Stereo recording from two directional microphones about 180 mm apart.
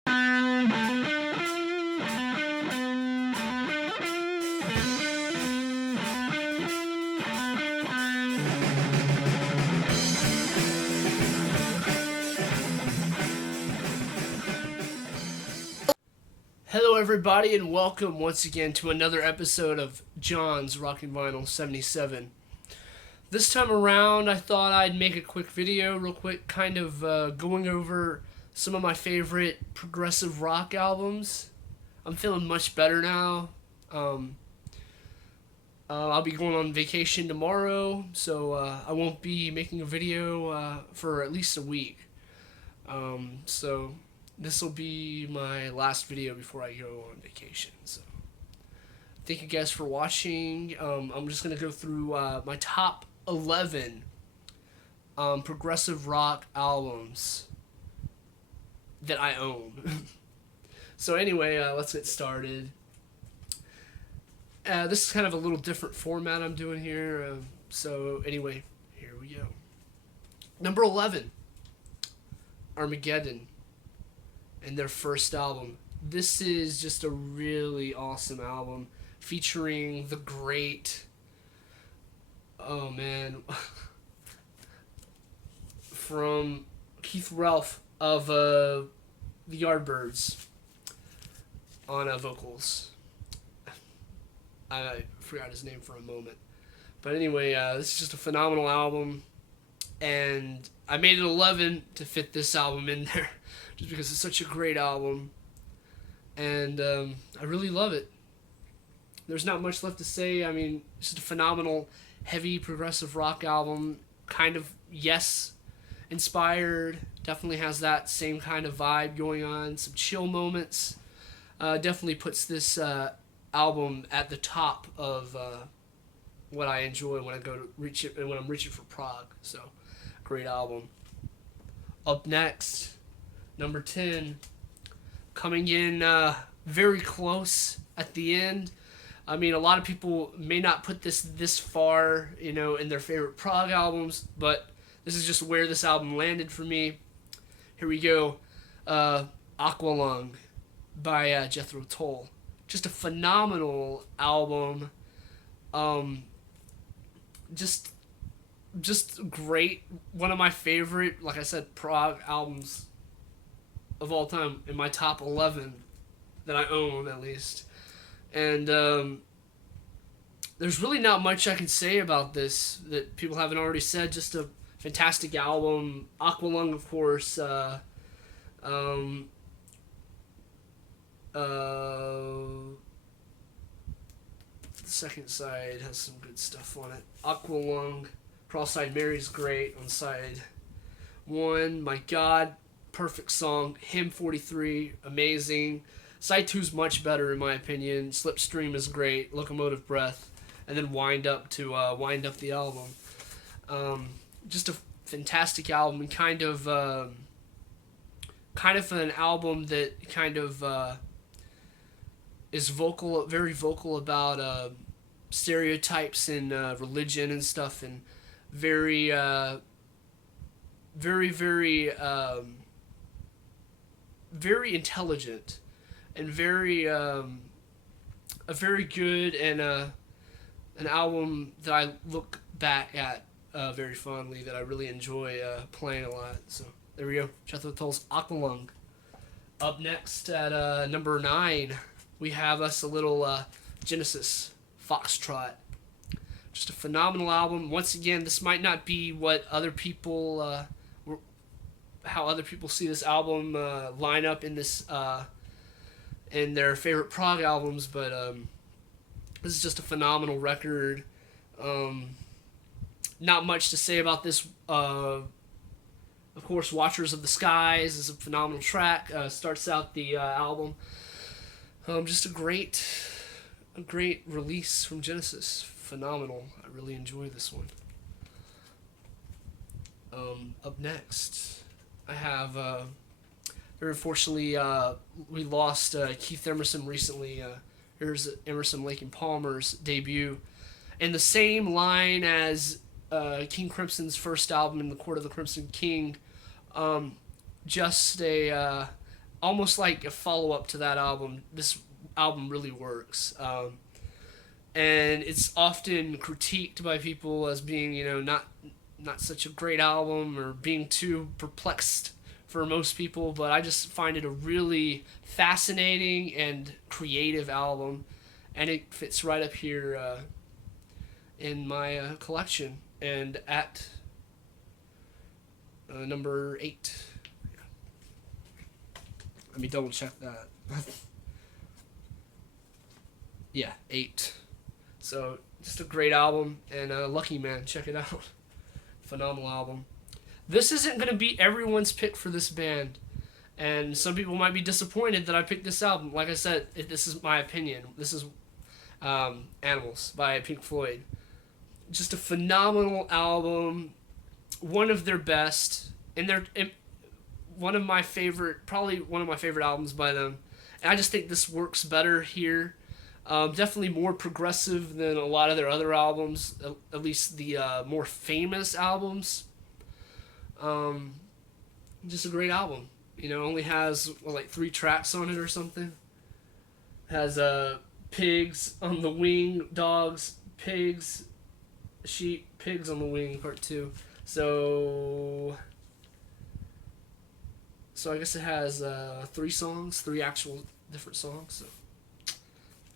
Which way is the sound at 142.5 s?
20° left (ahead or behind).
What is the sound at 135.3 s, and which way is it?
Speech, 5° left (ahead or behind).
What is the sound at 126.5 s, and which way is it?
Speech, centre (ahead or behind).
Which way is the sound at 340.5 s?
5° left (ahead or behind).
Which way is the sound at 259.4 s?
5° left (ahead or behind).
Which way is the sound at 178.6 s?
10° left (ahead or behind).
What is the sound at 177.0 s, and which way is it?
Speech, 30° left (ahead or behind).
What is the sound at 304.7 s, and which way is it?
Speech, centre (ahead or behind).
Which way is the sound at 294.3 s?
15° left (ahead or behind).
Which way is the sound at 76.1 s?
Centre (ahead or behind).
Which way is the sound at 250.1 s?
30° left (ahead or behind).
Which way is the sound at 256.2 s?
5° left (ahead or behind).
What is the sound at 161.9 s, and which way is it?
Speech, 5° left (ahead or behind).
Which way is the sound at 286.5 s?
20° left (ahead or behind).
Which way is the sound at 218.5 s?
5° left (ahead or behind).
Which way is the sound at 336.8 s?
35° left (ahead or behind).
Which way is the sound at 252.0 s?
5° left (ahead or behind).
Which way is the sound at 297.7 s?
Centre (ahead or behind).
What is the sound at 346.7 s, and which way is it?
Speech, 5° left (ahead or behind).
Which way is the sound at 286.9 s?
Centre (ahead or behind).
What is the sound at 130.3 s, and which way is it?
Speech, 30° left (ahead or behind).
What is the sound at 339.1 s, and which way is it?
Speech, 25° left (ahead or behind).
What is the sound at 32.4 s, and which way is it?
Speech, 10° left (ahead or behind).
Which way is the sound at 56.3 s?
25° left (ahead or behind).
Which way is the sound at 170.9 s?
5° left (ahead or behind).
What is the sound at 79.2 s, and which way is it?
Speech, centre (ahead or behind).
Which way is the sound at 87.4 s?
30° left (ahead or behind).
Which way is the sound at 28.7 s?
10° left (ahead or behind).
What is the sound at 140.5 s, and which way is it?
Speech, 10° left (ahead or behind).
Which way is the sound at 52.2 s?
5° left (ahead or behind).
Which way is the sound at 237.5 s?
30° left (ahead or behind).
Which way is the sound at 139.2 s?
10° left (ahead or behind).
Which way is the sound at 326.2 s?
20° left (ahead or behind).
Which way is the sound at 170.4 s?
5° left (ahead or behind).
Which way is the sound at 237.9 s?
15° left (ahead or behind).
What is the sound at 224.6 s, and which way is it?
Speech, centre (ahead or behind).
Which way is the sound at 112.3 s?
5° left (ahead or behind).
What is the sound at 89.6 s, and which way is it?
Speech, 30° left (ahead or behind).